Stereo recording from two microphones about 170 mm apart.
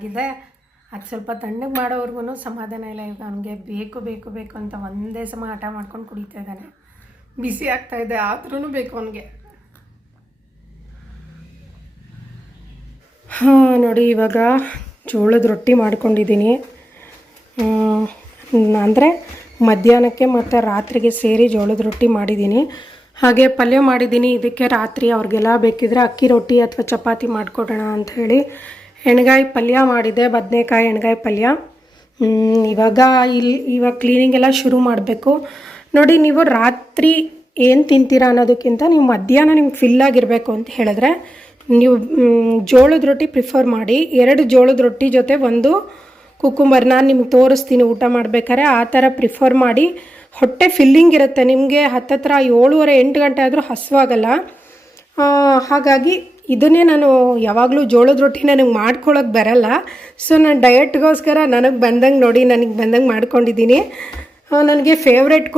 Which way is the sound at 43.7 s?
5° left (ahead or behind).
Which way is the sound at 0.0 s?
5° right (ahead or behind).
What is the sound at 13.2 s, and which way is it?
Speech, 10° left (ahead or behind).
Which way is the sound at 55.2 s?
20° left (ahead or behind).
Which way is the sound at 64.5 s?
20° left (ahead or behind).